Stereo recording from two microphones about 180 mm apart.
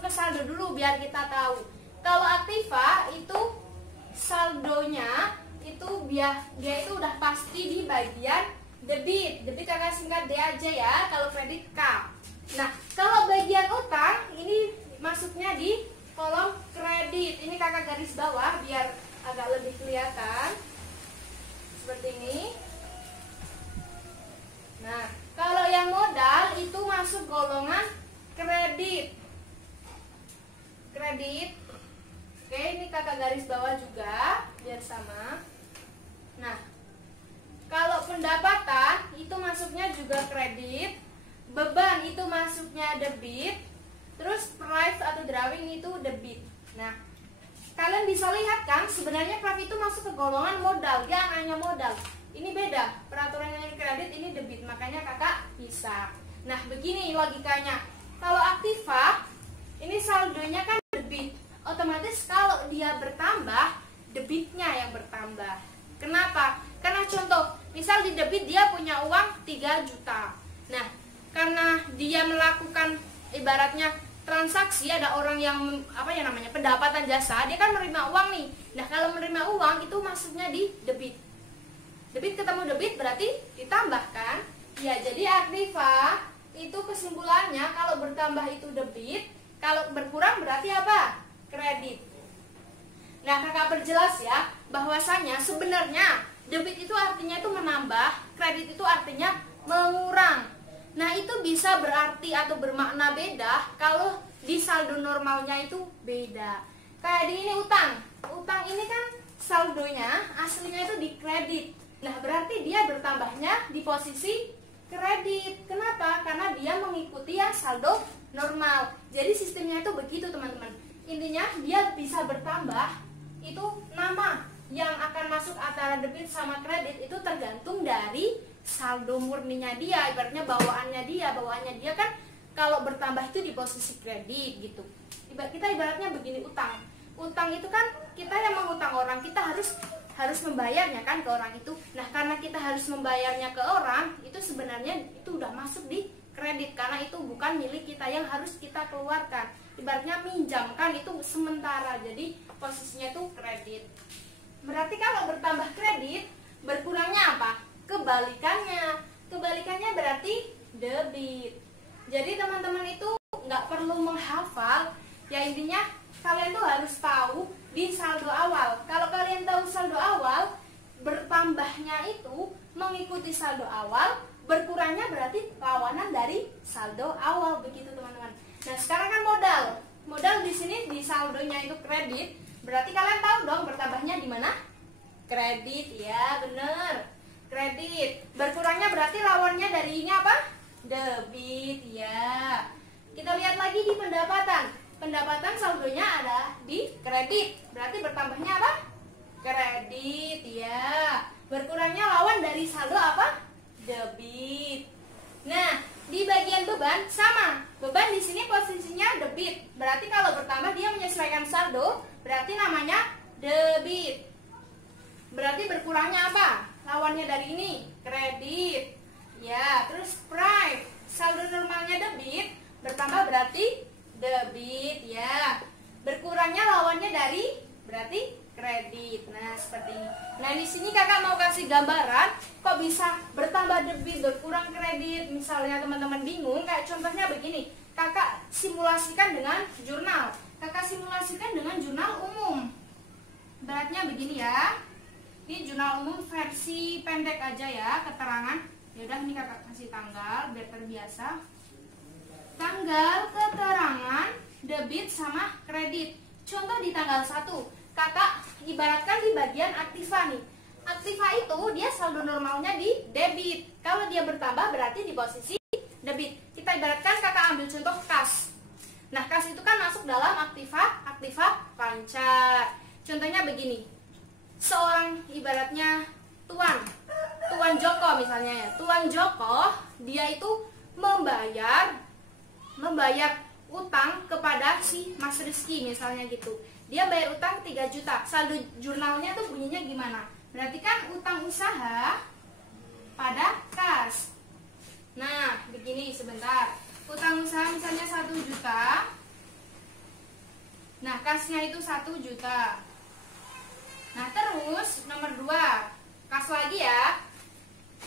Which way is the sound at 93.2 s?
5° right (ahead or behind).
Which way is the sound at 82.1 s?
Centre (ahead or behind).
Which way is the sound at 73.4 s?
Centre (ahead or behind).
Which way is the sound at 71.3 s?
Centre (ahead or behind).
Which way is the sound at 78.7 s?
Centre (ahead or behind).